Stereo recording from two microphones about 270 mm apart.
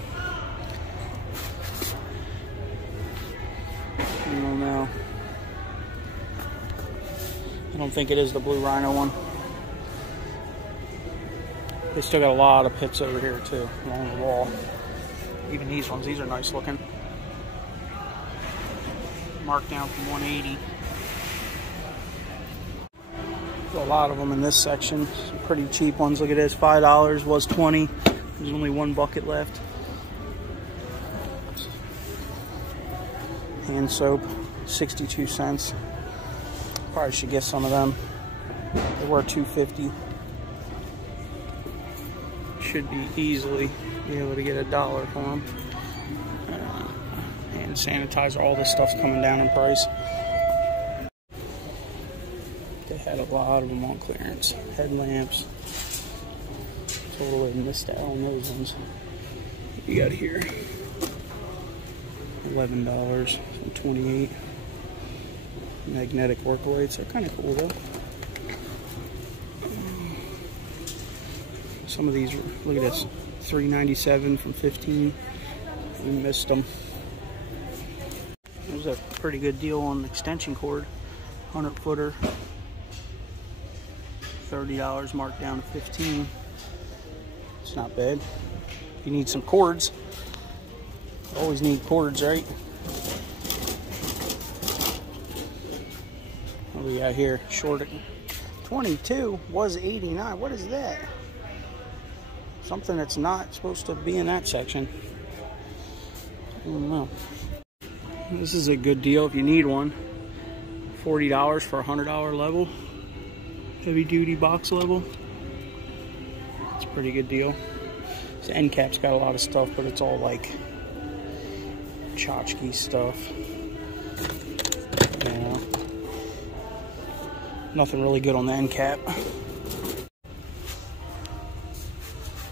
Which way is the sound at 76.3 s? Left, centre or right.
Right.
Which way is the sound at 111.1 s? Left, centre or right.
Centre.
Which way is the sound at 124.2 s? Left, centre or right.
Right.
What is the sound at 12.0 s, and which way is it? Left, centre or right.
Speech, right.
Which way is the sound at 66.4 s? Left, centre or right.
Right.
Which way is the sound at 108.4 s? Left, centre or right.
Right.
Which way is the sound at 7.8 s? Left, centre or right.
Centre.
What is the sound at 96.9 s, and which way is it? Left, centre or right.
Speech, right.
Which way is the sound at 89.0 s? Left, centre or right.
Centre.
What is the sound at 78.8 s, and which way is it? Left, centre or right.
Speech, centre.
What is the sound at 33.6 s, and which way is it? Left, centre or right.
Speech, centre.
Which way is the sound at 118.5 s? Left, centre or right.
Right.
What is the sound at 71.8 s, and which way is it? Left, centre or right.
Speech, right.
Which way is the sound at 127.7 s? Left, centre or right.
Right.